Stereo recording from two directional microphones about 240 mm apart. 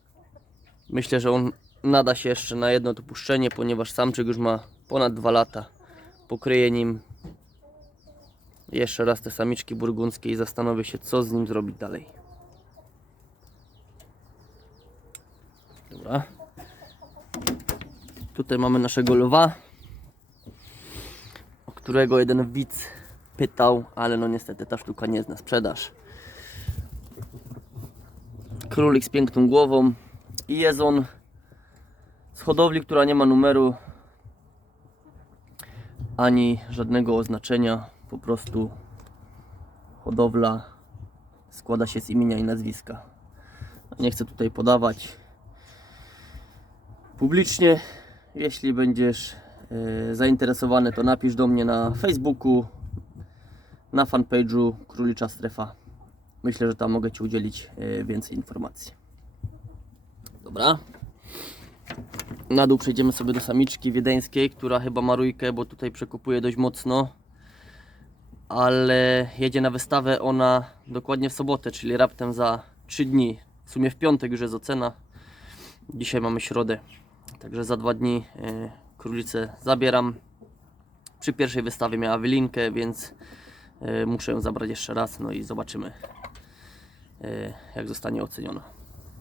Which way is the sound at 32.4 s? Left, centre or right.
Centre.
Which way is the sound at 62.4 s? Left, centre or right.
Centre.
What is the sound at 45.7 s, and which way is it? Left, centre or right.
Snort, centre.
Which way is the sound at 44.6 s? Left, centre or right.
Centre.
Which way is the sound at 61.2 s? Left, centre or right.
Centre.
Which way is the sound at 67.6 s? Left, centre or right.
Centre.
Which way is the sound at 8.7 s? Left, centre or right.
Centre.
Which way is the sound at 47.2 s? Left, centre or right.
Centre.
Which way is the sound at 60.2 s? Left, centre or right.
Centre.